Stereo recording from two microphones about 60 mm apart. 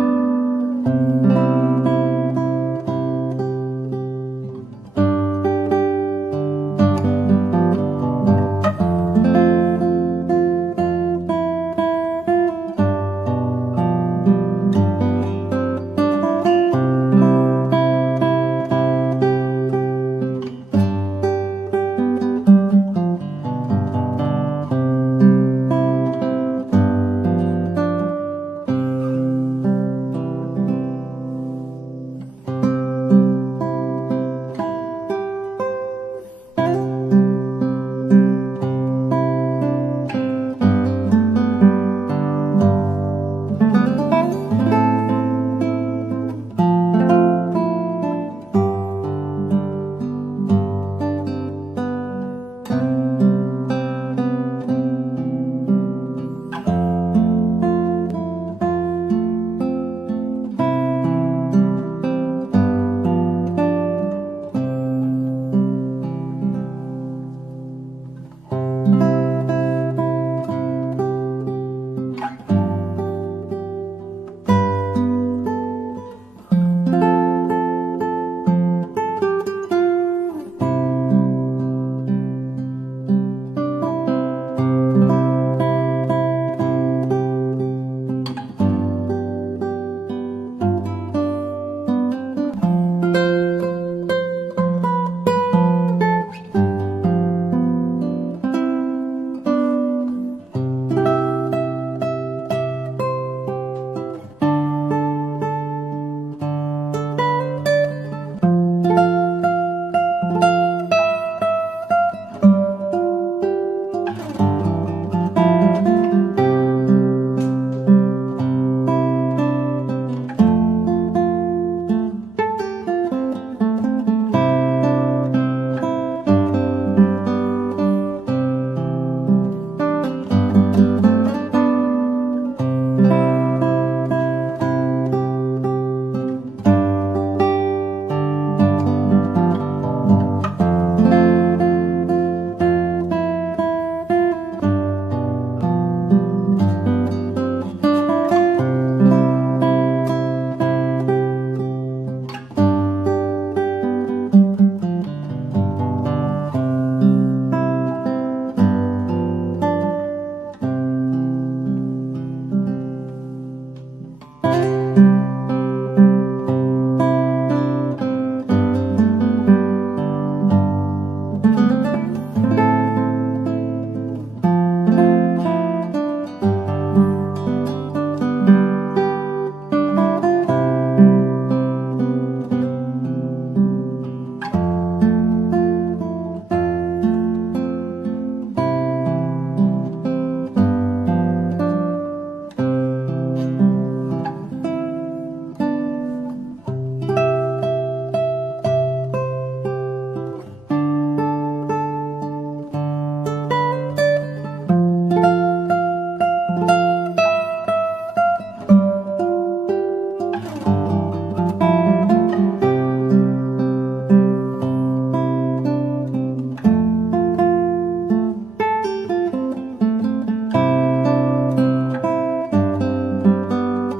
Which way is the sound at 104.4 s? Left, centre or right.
Centre.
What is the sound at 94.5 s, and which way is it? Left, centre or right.
Music, right.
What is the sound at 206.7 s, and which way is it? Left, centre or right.
Music, right.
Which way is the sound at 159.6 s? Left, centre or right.
Centre.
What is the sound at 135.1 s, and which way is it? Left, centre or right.
Music, right.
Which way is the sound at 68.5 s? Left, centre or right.
Centre.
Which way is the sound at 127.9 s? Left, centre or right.
Right.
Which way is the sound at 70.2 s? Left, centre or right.
Centre.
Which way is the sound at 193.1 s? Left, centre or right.
Right.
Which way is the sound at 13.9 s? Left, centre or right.
Centre.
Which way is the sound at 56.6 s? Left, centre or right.
Centre.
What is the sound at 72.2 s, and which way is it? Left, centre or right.
Music, centre.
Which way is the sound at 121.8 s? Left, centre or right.
Centre.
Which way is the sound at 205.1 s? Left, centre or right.
Centre.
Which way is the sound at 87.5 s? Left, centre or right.
Right.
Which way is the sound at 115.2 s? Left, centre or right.
Centre.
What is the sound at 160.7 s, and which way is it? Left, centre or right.
Music, centre.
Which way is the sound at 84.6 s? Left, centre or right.
Centre.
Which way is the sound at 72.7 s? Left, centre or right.
Centre.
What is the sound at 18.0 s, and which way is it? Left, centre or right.
Music, centre.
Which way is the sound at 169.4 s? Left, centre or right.
Centre.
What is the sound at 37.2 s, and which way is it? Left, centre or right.
Music, centre.